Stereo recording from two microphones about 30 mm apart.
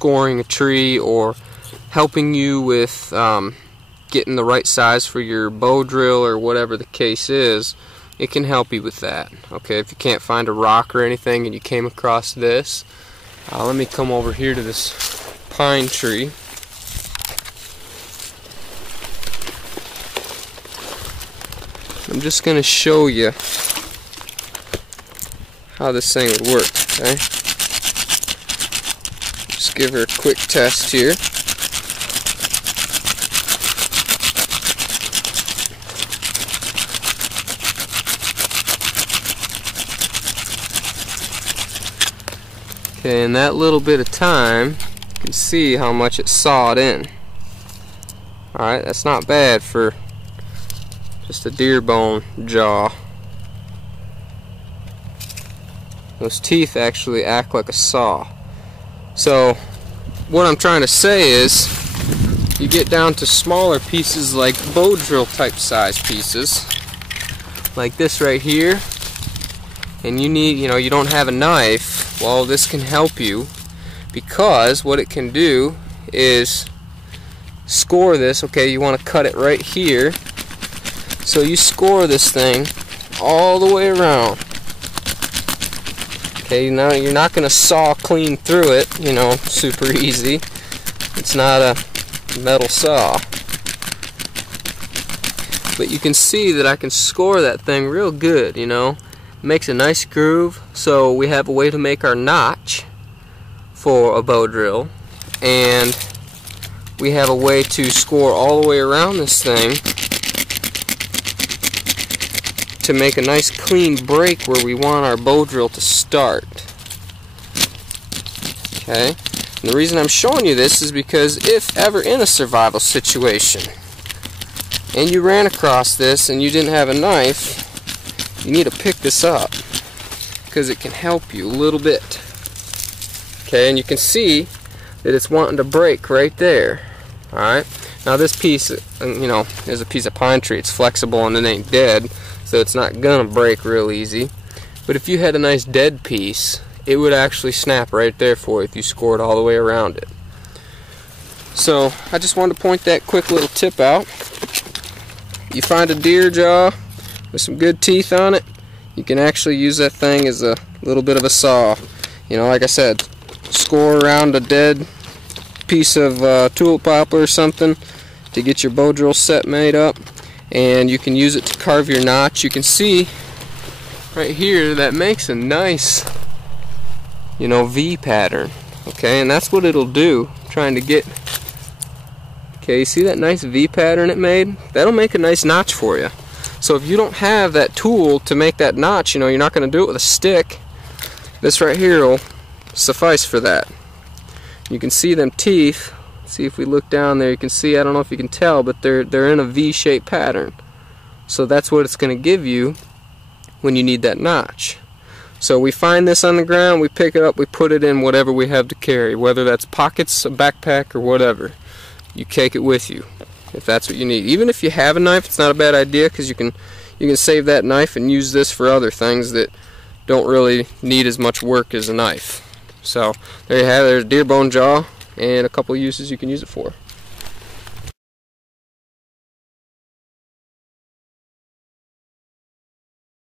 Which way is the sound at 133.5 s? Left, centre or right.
Centre.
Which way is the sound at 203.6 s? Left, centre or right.
Centre.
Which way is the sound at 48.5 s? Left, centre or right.
Right.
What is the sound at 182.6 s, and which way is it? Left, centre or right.
Speech, right.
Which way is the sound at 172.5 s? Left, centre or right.
Centre.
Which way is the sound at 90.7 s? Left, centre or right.
Centre.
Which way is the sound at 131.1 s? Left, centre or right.
Centre.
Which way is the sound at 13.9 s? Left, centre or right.
Centre.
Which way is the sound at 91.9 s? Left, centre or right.
Centre.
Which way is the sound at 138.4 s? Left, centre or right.
Centre.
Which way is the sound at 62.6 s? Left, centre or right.
Centre.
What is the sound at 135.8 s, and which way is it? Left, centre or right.
Speech, right.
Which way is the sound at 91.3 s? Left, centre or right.
Centre.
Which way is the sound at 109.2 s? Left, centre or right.
Centre.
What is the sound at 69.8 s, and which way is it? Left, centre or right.
Clip-clop, left.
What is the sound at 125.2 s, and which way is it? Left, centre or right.
Speech, centre.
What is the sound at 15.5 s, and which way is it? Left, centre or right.
Speech, centre.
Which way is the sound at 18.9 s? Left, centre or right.
Centre.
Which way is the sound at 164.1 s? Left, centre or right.
Centre.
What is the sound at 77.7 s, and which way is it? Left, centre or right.
Speech, centre.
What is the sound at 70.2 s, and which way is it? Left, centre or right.
Speech, centre.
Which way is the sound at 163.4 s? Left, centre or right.
Centre.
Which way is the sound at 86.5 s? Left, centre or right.
Centre.